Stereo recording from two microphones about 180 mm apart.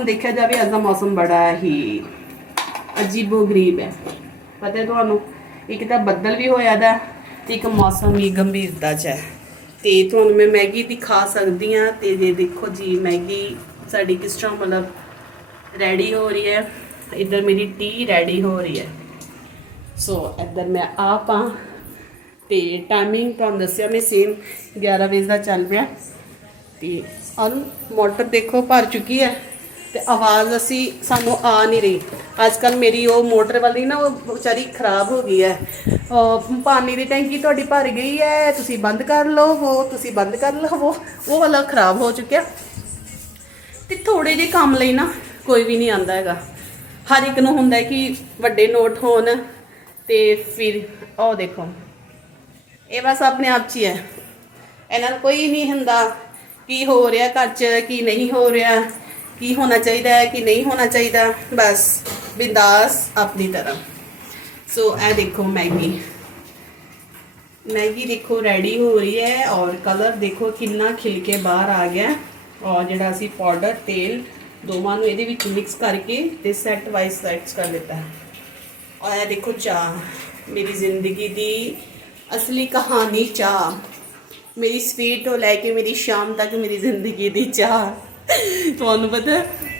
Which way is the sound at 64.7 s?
35° right (ahead or behind).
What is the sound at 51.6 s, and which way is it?
A woman's voice, 5° right (ahead or behind).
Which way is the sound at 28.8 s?
10° left (ahead or behind).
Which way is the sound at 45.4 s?
Centre (ahead or behind).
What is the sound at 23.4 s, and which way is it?
A woman's voice, 45° right (ahead or behind).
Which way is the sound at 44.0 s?
Centre (ahead or behind).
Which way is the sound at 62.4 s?
20° right (ahead or behind).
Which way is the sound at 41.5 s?
5° left (ahead or behind).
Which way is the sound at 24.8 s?
20° right (ahead or behind).